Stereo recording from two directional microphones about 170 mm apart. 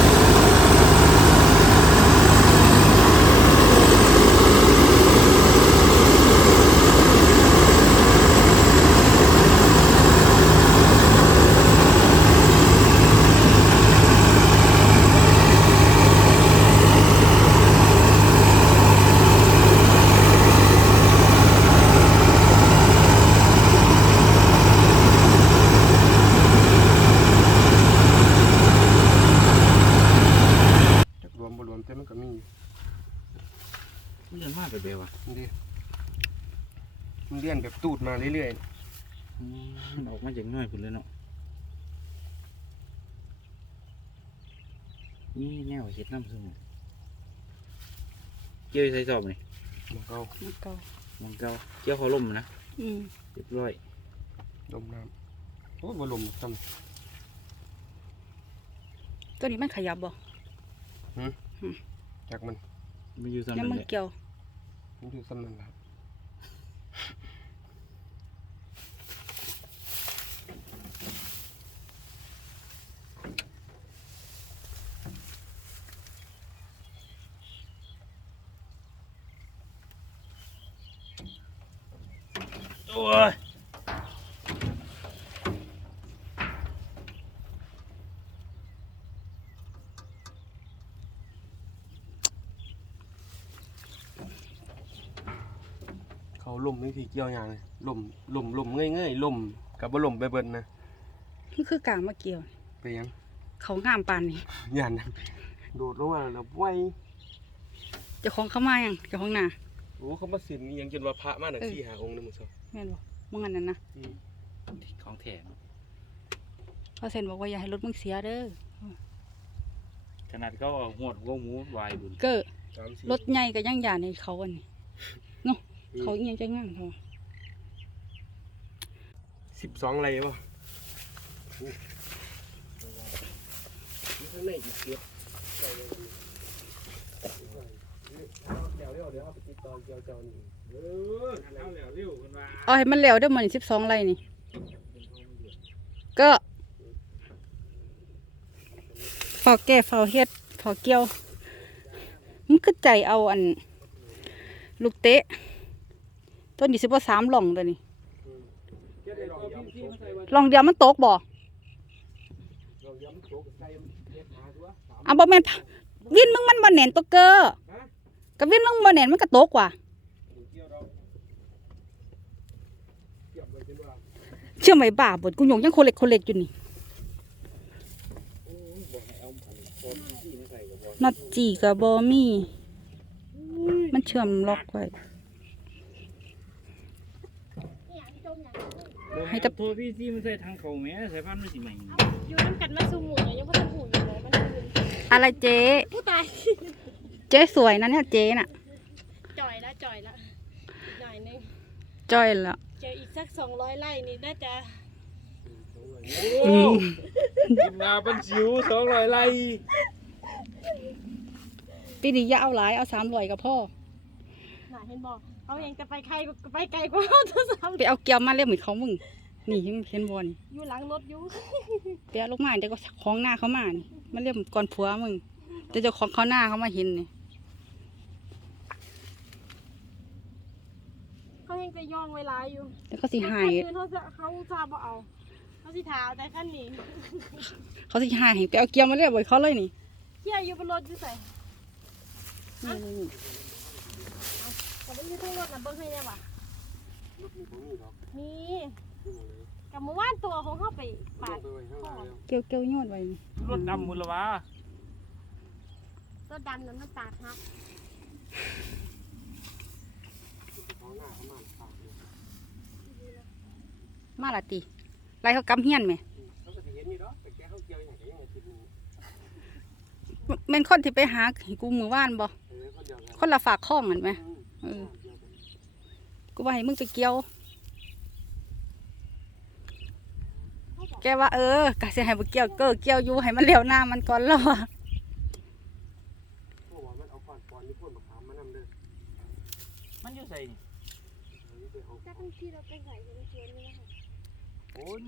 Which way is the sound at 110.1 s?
90° right.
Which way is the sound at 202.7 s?
80° right.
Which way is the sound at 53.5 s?
60° left (ahead or behind).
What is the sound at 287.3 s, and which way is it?
Vehicle, 20° right (ahead or behind).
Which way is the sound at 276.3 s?
35° right (ahead or behind).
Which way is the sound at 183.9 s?
25° right (ahead or behind).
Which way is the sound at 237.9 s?
45° right (ahead or behind).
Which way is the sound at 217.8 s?
35° right (ahead or behind).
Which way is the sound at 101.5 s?
15° left (ahead or behind).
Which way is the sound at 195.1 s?
10° right (ahead or behind).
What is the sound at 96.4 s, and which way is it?
Speech, 20° left (ahead or behind).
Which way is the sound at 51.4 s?
60° left (ahead or behind).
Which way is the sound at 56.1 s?
25° left (ahead or behind).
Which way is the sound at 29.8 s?
5° right (ahead or behind).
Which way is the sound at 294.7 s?
20° right (ahead or behind).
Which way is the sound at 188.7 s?
30° right (ahead or behind).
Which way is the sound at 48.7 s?
70° left (ahead or behind).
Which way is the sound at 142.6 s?
30° right (ahead or behind).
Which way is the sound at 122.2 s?
40° right (ahead or behind).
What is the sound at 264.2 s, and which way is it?
A woman's voice, 25° right (ahead or behind).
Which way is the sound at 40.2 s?
80° left.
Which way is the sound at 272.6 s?
15° right (ahead or behind).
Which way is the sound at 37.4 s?
Centre (ahead or behind).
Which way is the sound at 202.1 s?
20° right (ahead or behind).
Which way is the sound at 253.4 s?
10° right (ahead or behind).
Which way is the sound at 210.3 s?
35° right (ahead or behind).